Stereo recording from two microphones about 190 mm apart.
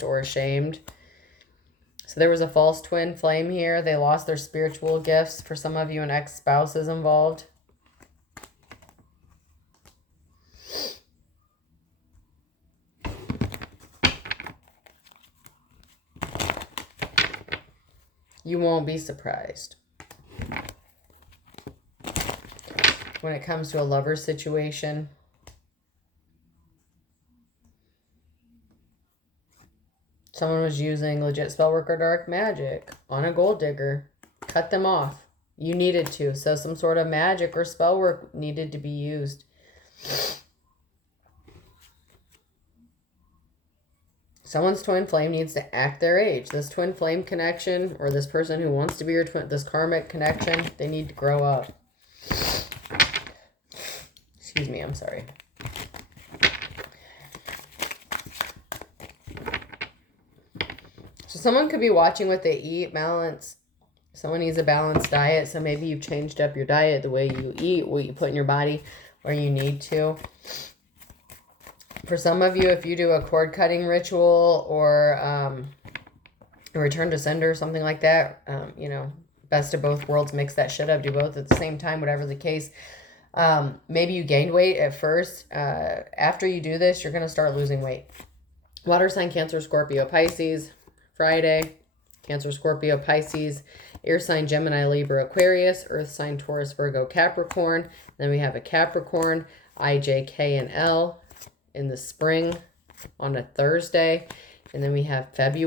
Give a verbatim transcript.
or ashamed. So there was a false twin flame here. They lost their spiritual gifts. For some of you, an ex-spouse is involved. You won't be surprised. When it comes to a lover situation, someone was using legit spell work or dark magic on a gold digger. Cut them off. You needed to. So some sort of magic or spell work needed to be used. Someone's twin flame needs to act their age. This twin flame connection, or this person who wants to be your twin, this karmic connection, they need to grow up. Excuse me, I'm sorry. So someone could be watching what they eat, balance. Someone needs a balanced diet, so maybe you've changed up your diet, the way you eat, what you put in your body, where you need to. For some of you, if you do a cord cutting ritual or um, a return to sender, something like that, um, you know, best of both worlds, mix that shit up, do both at the same time, whatever the case. Um, maybe you gained weight at first. Uh, after you do this, you're going to start losing weight. Water sign, Cancer, Scorpio, Pisces, Friday, Cancer, Scorpio, Pisces, air sign, Gemini, Libra, Aquarius, earth sign, Taurus, Virgo, Capricorn. Then we have a Capricorn, I, J, K, and L in the spring on a Thursday. And then we have February.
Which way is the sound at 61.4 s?
50° left (ahead or behind).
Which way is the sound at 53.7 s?
50° left (ahead or behind).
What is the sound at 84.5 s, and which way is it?
Speech, 45° left (ahead or behind).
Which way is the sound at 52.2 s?
45° left (ahead or behind).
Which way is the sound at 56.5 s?
50° left (ahead or behind).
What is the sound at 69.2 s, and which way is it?
Speech, 45° left (ahead or behind).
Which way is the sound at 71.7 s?
45° left (ahead or behind).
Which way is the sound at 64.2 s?
50° left (ahead or behind).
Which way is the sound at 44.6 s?
45° left (ahead or behind).